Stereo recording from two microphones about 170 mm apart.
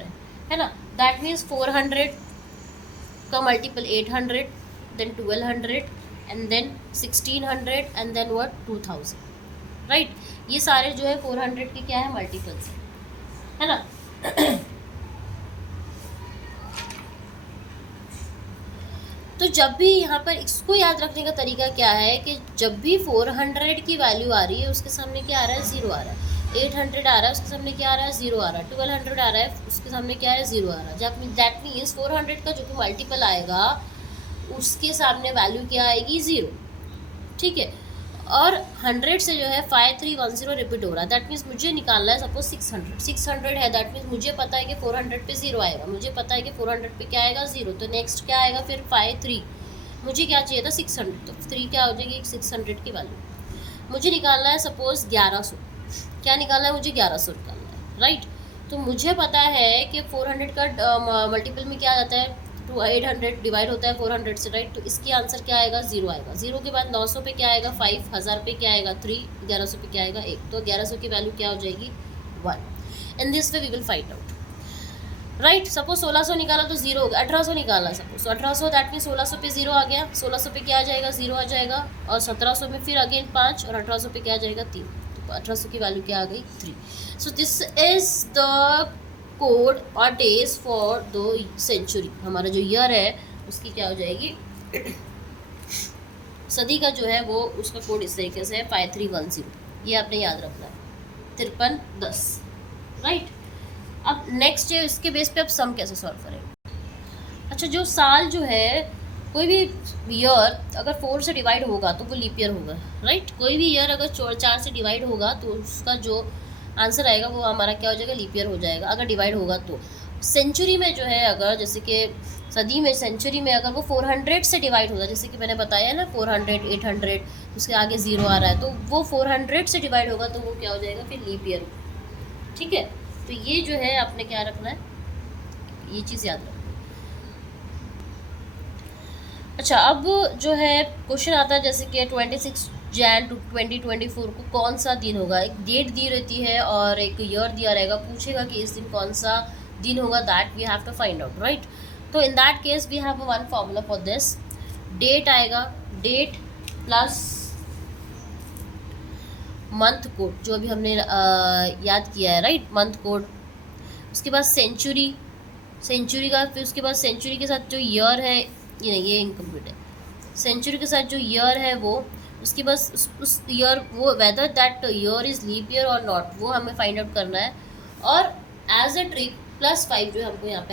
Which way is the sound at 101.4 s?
5° right (ahead or behind).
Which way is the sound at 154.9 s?
20° right (ahead or behind).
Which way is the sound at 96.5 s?
30° right (ahead or behind).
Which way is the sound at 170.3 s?
15° right (ahead or behind).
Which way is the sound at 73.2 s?
20° right (ahead or behind).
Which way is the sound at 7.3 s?
10° right (ahead or behind).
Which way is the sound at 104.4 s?
10° right (ahead or behind).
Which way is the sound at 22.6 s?
20° right (ahead or behind).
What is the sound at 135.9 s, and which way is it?
A woman's voice, 10° right (ahead or behind).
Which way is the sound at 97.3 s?
5° right (ahead or behind).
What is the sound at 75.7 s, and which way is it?
A woman's voice, 20° right (ahead or behind).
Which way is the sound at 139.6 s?
5° right (ahead or behind).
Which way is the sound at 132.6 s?
Centre (ahead or behind).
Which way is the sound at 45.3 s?
25° right (ahead or behind).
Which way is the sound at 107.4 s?
5° right (ahead or behind).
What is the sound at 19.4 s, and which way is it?
A woman's voice, 20° right (ahead or behind).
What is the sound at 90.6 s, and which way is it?
A woman's voice, 25° right (ahead or behind).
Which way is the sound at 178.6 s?
25° right (ahead or behind).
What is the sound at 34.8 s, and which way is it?
A woman's voice, 20° right (ahead or behind).